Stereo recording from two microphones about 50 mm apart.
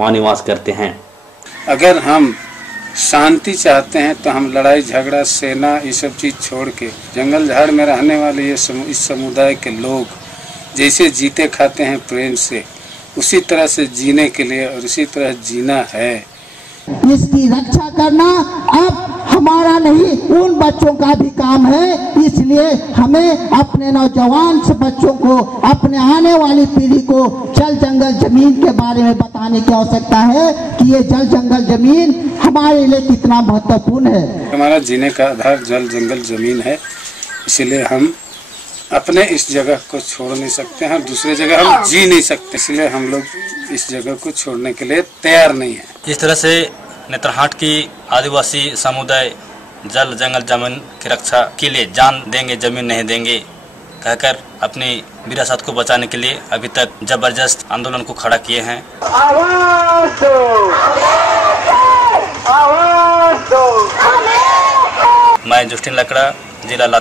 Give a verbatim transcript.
वहाँ निवास करते हैं। अगर हम शांति चाहते हैं तो हम लड़ाई झगड़ा सेना ये सब चीज़ छोड़ के जंगल झाड़ में रहने वाले ये सम, इस समुदाय के लोग जैसे जीते खाते हैं प्रेम से, उसी तरह से जीने के लिए और उसी तरह जीना है। इसकी रक्षा करना अब हमारा नहीं उन बच्चों का भी काम है, इसलिए हमें अपने नौजवान से बच्चों को, अपने आने वाली पीढ़ी को जल जंगल जमीन के बारे में बताने की आवश्यकता है कि ये जल जंगल जमीन हमारे लिए कितना महत्वपूर्ण है। हमारा जीने का आधार जल जंगल जमीन है, इसलिए हम अपने इस जगह को छोड़ नहीं सकते हैं, दूसरे जगह हम जी नहीं सकते, इसलिए हम लोग इस जगह को छोड़ने के लिए तैयार नहीं है। जिस तरह से नेतरहाट की आदिवासी समुदाय जल जंगल जमीन की रक्षा के लिए जान देंगे जमीन नहीं देंगे कहकर अपनी विरासत को बचाने के लिए अभी तक जबरदस्त आंदोलन को खड़ा किए हैं। आवाज दो, आवाज दो। मैं जुस्टिन लकड़ा, जिला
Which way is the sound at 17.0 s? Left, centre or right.
Left.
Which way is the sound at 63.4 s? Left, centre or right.
Right.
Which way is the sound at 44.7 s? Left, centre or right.
Centre.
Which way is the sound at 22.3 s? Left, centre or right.
Left.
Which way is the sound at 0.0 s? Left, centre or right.
Right.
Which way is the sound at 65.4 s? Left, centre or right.
Centre.